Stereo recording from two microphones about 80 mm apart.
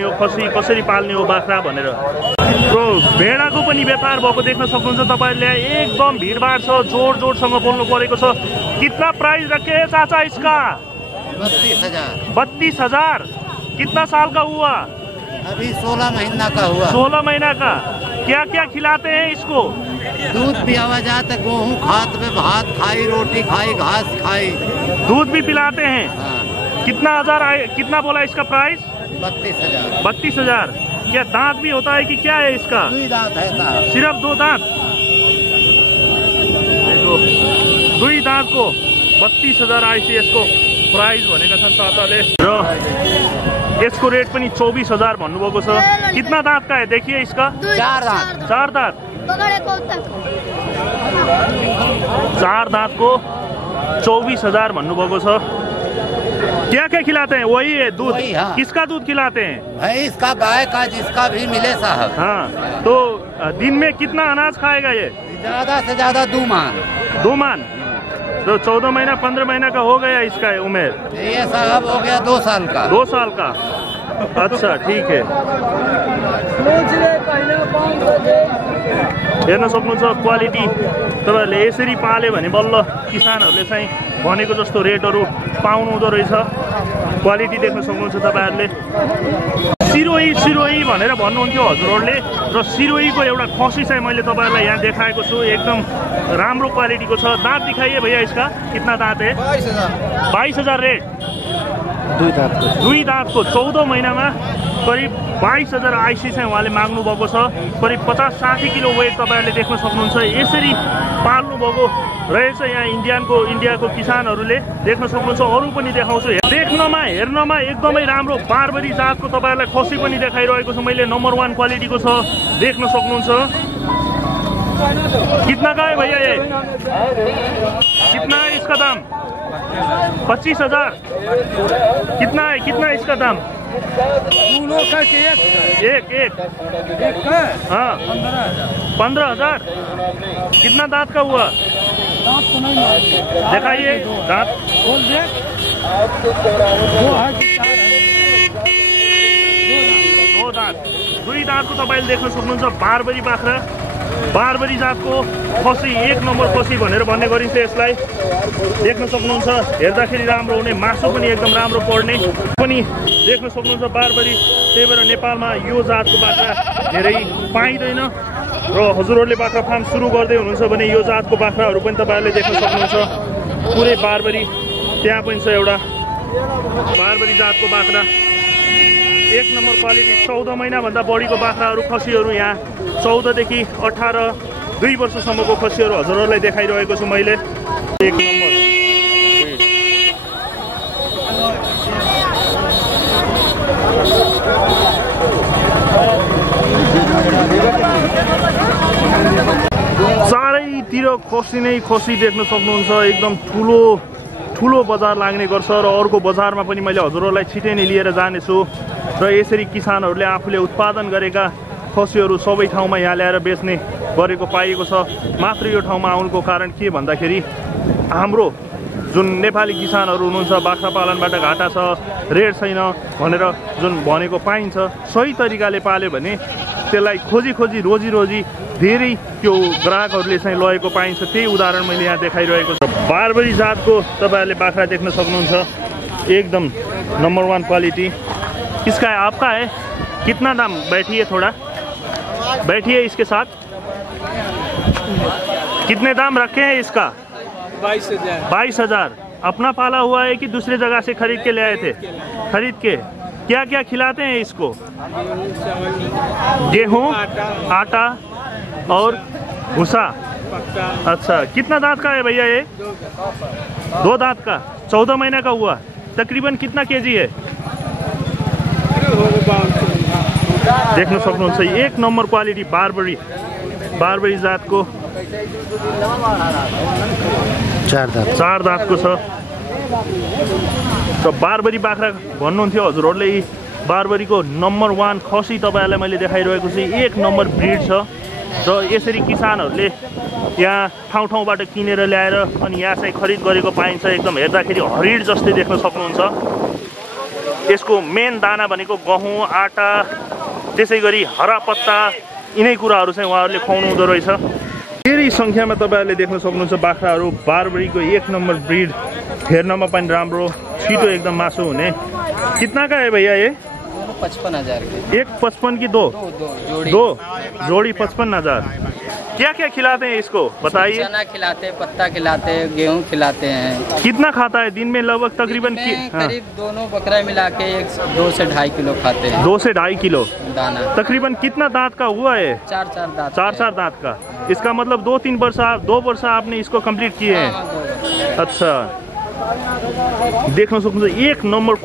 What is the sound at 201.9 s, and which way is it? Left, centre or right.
Speech, centre.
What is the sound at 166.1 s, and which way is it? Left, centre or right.
Speech, left.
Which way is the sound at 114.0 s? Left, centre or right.
Centre.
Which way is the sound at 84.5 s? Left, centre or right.
Centre.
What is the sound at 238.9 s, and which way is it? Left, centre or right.
Speech, centre.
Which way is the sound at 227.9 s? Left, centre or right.
Centre.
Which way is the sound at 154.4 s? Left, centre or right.
Centre.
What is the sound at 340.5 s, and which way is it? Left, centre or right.
A man's voice, centre.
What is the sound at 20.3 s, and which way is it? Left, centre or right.
Speech, centre.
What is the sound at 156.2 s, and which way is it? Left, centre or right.
Speech, right.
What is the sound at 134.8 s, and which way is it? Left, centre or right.
Speech, left.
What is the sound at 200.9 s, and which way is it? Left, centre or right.
Speech, centre.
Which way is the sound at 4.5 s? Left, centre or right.
Left.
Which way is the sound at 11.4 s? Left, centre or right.
Left.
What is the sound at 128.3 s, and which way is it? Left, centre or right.
Speech, right.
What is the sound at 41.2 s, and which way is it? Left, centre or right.
Speech, left.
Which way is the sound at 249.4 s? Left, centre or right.
Centre.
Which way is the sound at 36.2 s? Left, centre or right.
Left.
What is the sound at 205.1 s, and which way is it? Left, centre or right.
Speech, right.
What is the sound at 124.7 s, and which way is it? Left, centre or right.
Speech, right.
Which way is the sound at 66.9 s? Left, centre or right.
Right.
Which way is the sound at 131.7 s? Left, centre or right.
Right.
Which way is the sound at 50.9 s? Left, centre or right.
Right.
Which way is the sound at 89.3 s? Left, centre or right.
Left.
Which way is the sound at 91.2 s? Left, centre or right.
Right.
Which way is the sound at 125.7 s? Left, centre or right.
Centre.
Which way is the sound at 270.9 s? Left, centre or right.
Centre.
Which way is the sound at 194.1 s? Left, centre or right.
Left.